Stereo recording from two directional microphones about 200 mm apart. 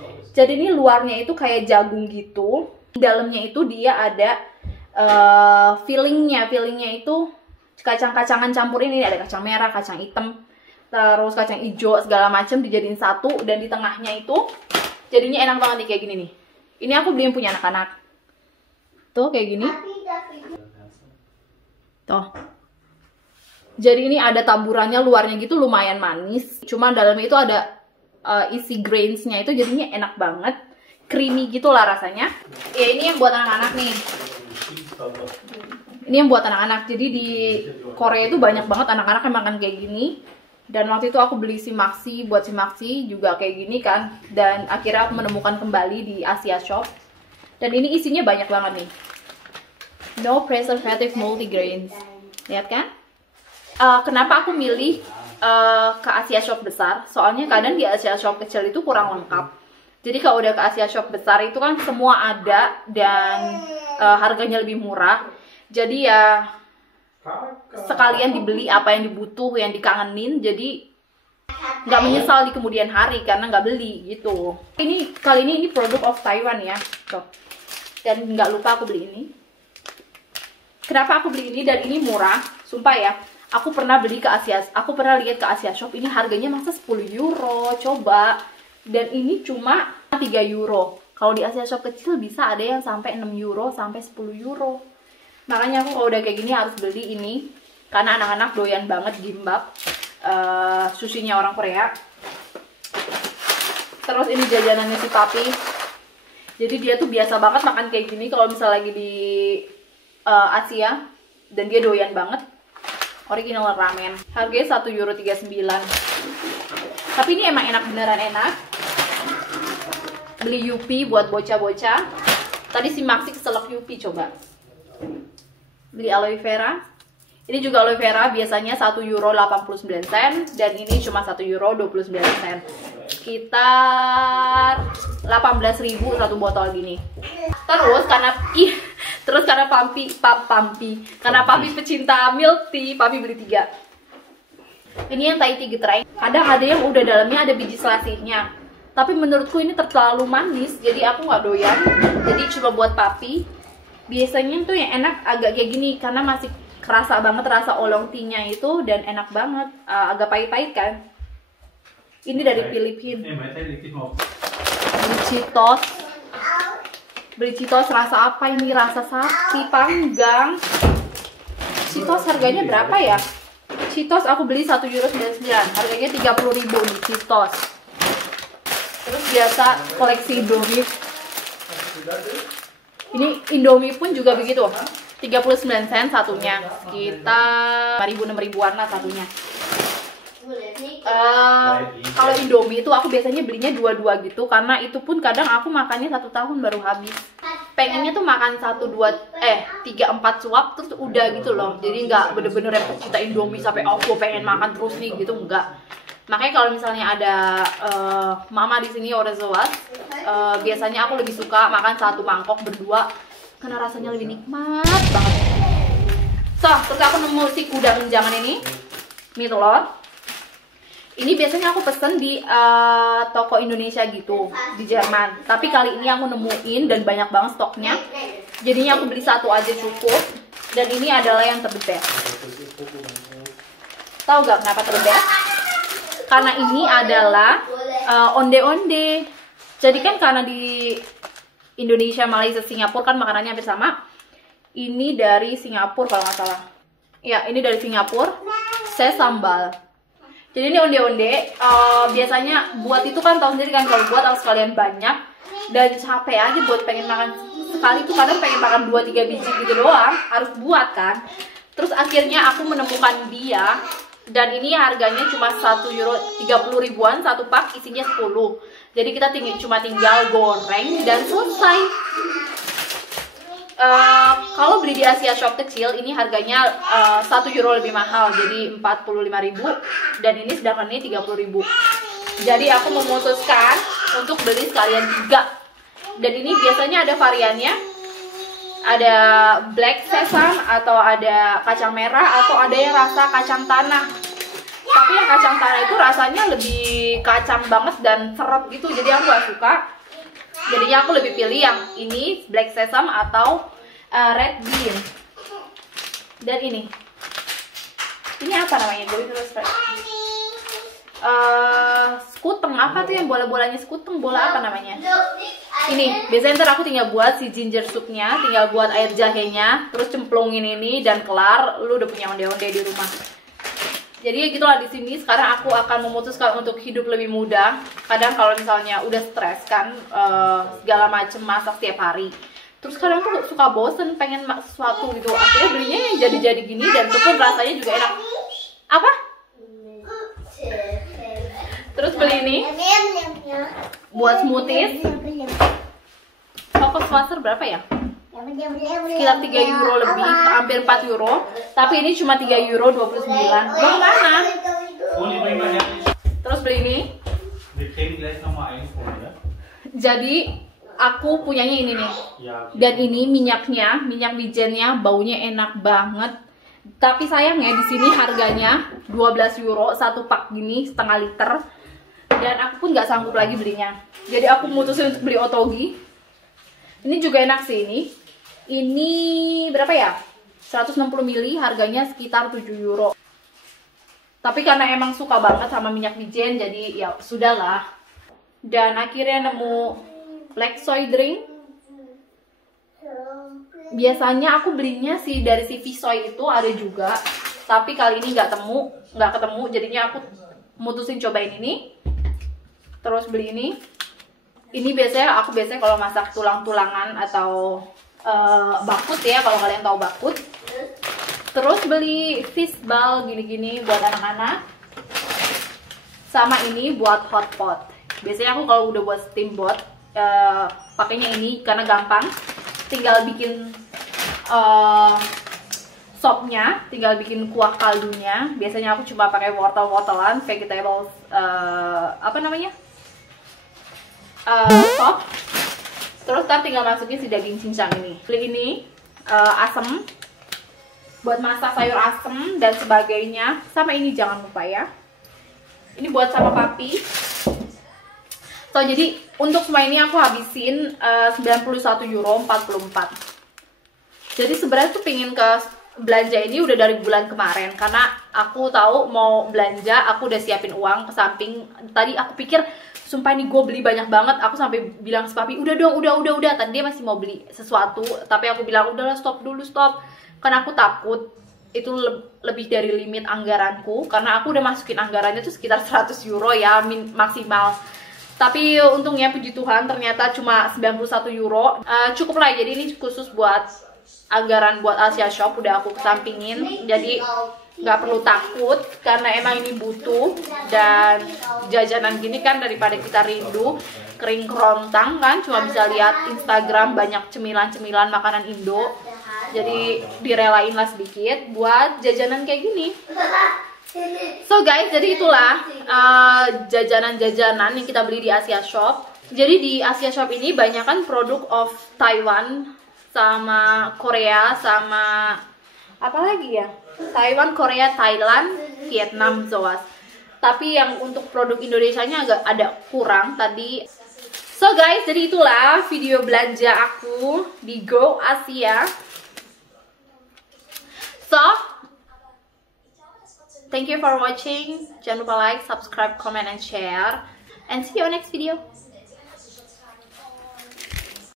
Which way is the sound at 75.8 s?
Centre (ahead or behind).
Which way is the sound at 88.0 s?
10° left (ahead or behind).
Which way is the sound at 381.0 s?
20° left (ahead or behind).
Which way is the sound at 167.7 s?
15° left (ahead or behind).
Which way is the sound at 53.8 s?
5° left (ahead or behind).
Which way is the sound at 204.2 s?
Centre (ahead or behind).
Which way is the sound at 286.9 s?
Centre (ahead or behind).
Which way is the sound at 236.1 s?
Centre (ahead or behind).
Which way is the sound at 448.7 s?
10° left (ahead or behind).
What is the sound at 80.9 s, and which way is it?
A woman's voice, 15° left (ahead or behind).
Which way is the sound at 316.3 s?
10° left (ahead or behind).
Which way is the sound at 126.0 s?
10° left (ahead or behind).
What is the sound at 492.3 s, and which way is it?
A woman's voice, 5° left (ahead or behind).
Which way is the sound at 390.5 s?
15° left (ahead or behind).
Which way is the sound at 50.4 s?
20° left (ahead or behind).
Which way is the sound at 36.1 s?
20° left (ahead or behind).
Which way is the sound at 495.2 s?
5° left (ahead or behind).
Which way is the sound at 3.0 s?
10° left (ahead or behind).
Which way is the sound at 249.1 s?
15° left (ahead or behind).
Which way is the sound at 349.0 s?
5° left (ahead or behind).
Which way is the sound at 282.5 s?
Centre (ahead or behind).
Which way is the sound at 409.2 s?
Centre (ahead or behind).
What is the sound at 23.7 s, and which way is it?
A woman's voice, 20° left (ahead or behind).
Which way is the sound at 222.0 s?
10° left (ahead or behind).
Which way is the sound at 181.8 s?
Centre (ahead or behind).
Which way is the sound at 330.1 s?
5° left (ahead or behind).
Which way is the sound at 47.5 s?
20° left (ahead or behind).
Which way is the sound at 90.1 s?
10° left (ahead or behind).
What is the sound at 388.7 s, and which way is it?
A woman's voice, 10° left (ahead or behind).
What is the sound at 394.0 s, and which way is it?
A woman's voice, 20° left (ahead or behind).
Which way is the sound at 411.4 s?
10° left (ahead or behind).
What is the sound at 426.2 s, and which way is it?
A woman's voice, 10° left (ahead or behind).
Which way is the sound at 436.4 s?
5° left (ahead or behind).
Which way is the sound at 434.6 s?
Centre (ahead or behind).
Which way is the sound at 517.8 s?
5° left (ahead or behind).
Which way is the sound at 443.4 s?
10° left (ahead or behind).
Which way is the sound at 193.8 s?
5° left (ahead or behind).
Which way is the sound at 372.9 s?
5° left (ahead or behind).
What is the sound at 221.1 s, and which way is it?
A woman's voice, centre (ahead or behind).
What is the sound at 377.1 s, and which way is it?
A woman's voice, 15° left (ahead or behind).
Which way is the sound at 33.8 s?
Centre (ahead or behind).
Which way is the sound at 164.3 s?
Centre (ahead or behind).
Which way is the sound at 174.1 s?
10° left (ahead or behind).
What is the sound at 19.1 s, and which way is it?
A woman's voice, 25° left (ahead or behind).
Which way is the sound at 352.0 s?
10° left (ahead or behind).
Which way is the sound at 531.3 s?
5° left (ahead or behind).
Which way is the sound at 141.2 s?
5° left (ahead or behind).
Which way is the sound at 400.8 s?
10° left (ahead or behind).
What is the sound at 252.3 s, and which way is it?
A woman's voice, 10° left (ahead or behind).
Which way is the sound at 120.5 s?
10° left (ahead or behind).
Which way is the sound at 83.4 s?
5° left (ahead or behind).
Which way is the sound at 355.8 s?
Centre (ahead or behind).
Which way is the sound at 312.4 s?
10° left (ahead or behind).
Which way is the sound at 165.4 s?
5° left (ahead or behind).